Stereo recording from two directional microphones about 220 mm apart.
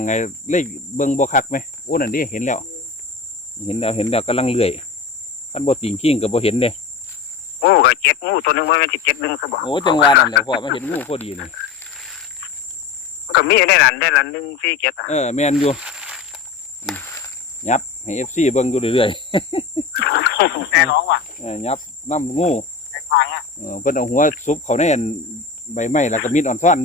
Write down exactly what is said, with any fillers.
ไงเล่ยเบิ้งบ่คักไหมโอ้นั่นดิเห็นแล้วเห็นแล้วเห็นแล้วกำลังเลื่อยขั้นบ่ติ่งขิ้งกับบ่เห็นเลยโอ้ก็เจ็บงูตัวนึงว่ามันสิเจ็บนึงซะบ่โอ้จังหวะนั่นแหละพ่อมันเห็นงูพอดีนี่ก็มีได้หลันได้หลันหนึ่งสี่เจ็ดเออแมนอยู่ยับให้เอฟซีเบิ้งอยู่เรื่อยๆแต่ร้องว่ะยับน้ำงูเออเพิ่นเอาหัวซุปเขาในใบไม้แล้วก็มีดอ่อนซ่อน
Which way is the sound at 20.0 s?
50° left (ahead or behind).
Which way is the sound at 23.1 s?
50° left (ahead or behind).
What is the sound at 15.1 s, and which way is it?
Speech, 30° left (ahead or behind).